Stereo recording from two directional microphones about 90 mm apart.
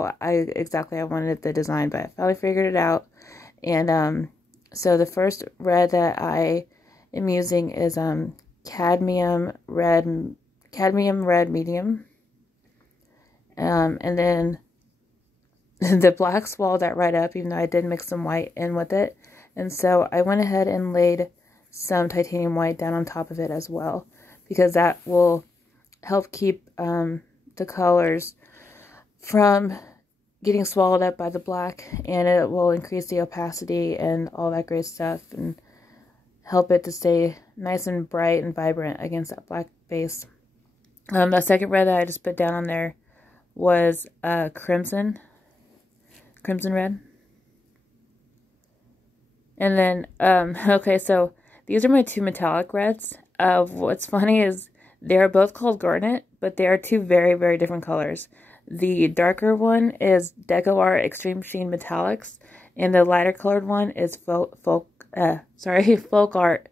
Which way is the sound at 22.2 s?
35° left (ahead or behind).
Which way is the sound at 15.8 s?
30° left (ahead or behind).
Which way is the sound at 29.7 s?
35° left (ahead or behind).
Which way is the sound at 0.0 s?
35° left (ahead or behind).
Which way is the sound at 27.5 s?
35° left (ahead or behind).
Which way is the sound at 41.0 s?
20° left (ahead or behind).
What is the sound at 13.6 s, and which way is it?
Speech, 40° left (ahead or behind).